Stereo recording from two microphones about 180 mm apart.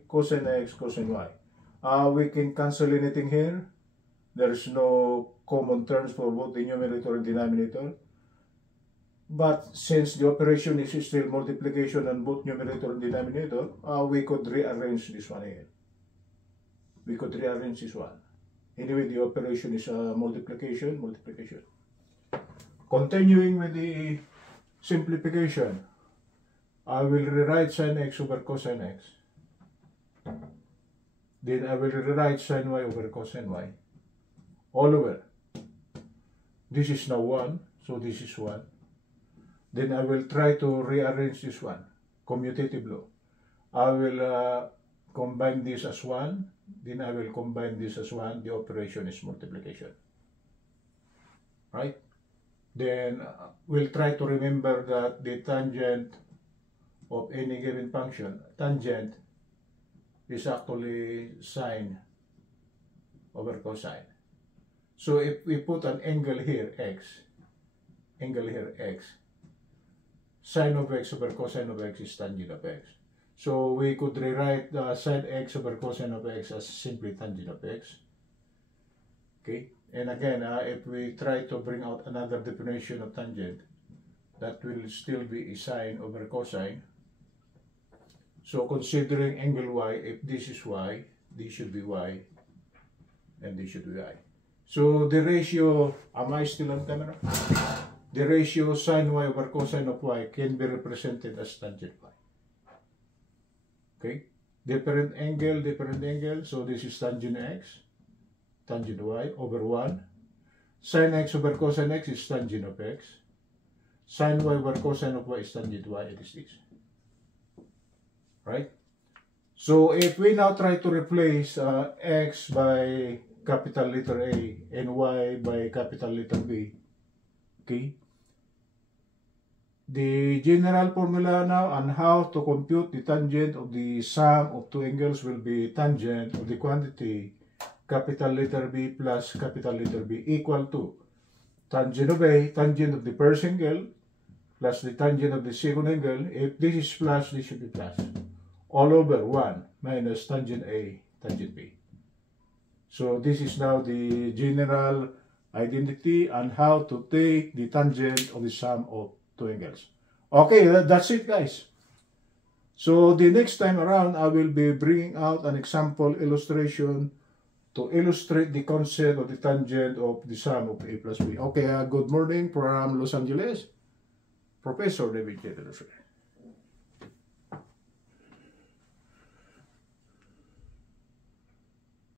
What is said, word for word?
cosine x, cosine y. Uh, we can cancel anything here. There's no common terms for both the numerator and denominator. But since the operation is still multiplication on both numerator and denominator, uh, we could rearrange this one here. We could rearrange this one. Anyway, the operation is uh, multiplication, multiplication. Continuing with the simplification, I will rewrite sin x over cosine x. Then I will rewrite sin y over cosine y. All over. This is now one, so this is one. Then I will try to rearrange this one, commutative law. I will uh, combine this as one, then I will combine this as one. The operation is multiplication. Right? Then uh, we'll try to remember that the tangent of any given function, tangent is actually sine over cosine. So if we put an angle here, x, angle here, x, sine of x over cosine of x is tangent of x. So we could rewrite uh, sine x over cosine of x as simply tangent of x. Okay, and again, uh, if we try to bring out another definition of tangent, that will still be sine over cosine. So considering angle y, if this is y, this should be y, and this should be y. So the ratio, am I still on camera? The ratio sine y over cosine of y can be represented as tangent y. Okay, different angle, different angle. So this is tangent x, tangent y over one. Sine x over cosine x is tangent of x. Sine y over cosine of y is tangent y. It is this. Right? So if we now try to replace uh, x by capital letter A and y by capital letter B, okay, the general formula now on how to compute the tangent of the sum of two angles will be tangent of the quantity capital letter B plus capital letter B equal to tangent of A, tangent of the first angle, plus the tangent of the second angle. If this is plus, this should be plus. All over one minus tangent A, tangent B. So this is now the general identity on how to take the tangent of the sum of two angles. Okay, that's it, guys. So the next time around, I will be bringing out an example illustration to illustrate the concept of the tangent of the sum of A plus B. Okay, uh, good morning from Los Angeles. Professor David J. De La Suez.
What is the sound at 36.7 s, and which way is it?
A man's voice, 15° right (ahead or behind).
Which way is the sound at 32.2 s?
10° right (ahead or behind).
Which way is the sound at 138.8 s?
10° right (ahead or behind).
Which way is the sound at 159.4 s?
25° right (ahead or behind).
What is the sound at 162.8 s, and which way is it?
Speech, 25° right (ahead or behind).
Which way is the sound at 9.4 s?
20° left (ahead or behind).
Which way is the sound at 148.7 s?
15° right (ahead or behind).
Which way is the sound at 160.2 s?
25° right (ahead or behind).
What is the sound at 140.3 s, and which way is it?
Speech, 10° right (ahead or behind).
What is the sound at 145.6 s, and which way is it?
Speech, 10° right (ahead or behind).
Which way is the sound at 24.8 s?
10° right (ahead or behind).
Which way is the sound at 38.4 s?
10° right (ahead or behind).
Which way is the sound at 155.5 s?
25° right (ahead or behind).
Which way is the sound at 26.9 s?
10° right (ahead or behind).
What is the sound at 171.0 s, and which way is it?
Speech, 25° right (ahead or behind).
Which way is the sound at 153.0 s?
15° right (ahead or behind).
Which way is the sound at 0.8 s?
25° left (ahead or behind).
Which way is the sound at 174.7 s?
20° right (ahead or behind).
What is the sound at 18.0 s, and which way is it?
Speech, 25° left (ahead or behind).